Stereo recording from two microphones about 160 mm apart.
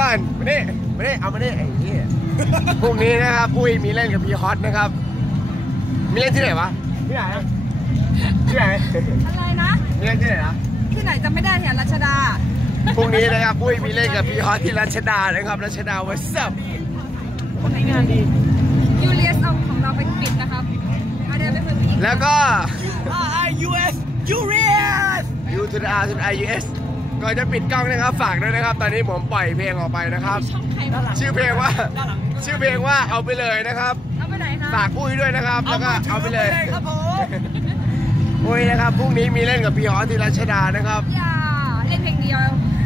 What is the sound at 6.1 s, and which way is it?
Speech, centre (ahead or behind).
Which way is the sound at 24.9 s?
20° right (ahead or behind).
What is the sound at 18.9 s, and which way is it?
Vehicle, 20° right (ahead or behind).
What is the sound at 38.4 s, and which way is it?
Speech, 10° left (ahead or behind).